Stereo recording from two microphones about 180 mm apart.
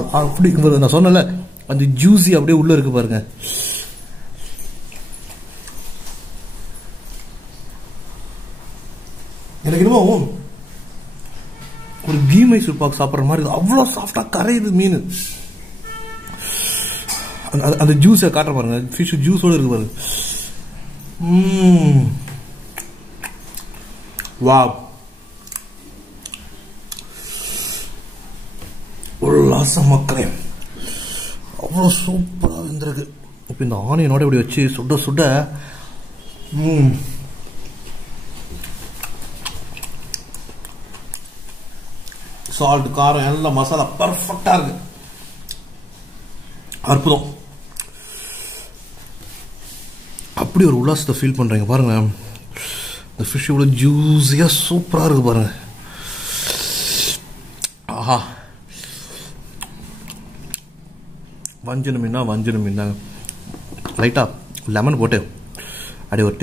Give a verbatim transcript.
அப்படி நான் சொன்னல அந்த ஜூஸி அப்படியே உள்ள இருக்கு பாருங்க. எனக்கு என்னமோ ஒரு கீ மைசூர் பாக் சாப்பிட்ற மாதிரி அவ்வளோ சாஃப்டா கரையுது மீன். அந்த ஜூஸை காட்டுற பாருங்க, ஃபிஷ் ஜூஸோட இருக்கு பாருங்க. வாவ், உல்லாச மக்களே, அவ்வளோ சூப்பராக இருந்திருக்கு. இப்போ இந்த ஆனியனோட இப்படி வச்சு சுட சுட ம் சால்ட் காரம் எல்லாம் மசாலா பர்ஃபெக்டா இருக்கு. அற்புதம். அப்படி ஒரு உல்லாசத்தை ஃபீல் பண்றீங்க பாருங்க. இந்த ஃபிஷ் இவ்வளோ ஜூஸியா சூப்பரா இருக்கு பாருங்க. ஆஹா, வஞ்சன மீனா வஞ்சன மீனா லைட்டா லெமன் போட்டு அப்படியே ஒரு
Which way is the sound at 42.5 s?
25° right (ahead or behind).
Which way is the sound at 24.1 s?
15° right (ahead or behind).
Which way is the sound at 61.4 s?
15° right (ahead or behind).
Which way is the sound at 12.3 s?
10° right (ahead or behind).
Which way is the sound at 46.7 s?
15° right (ahead or behind).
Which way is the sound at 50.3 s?
Centre (ahead or behind).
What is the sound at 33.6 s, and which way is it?
A man's voice, 10° right (ahead or behind).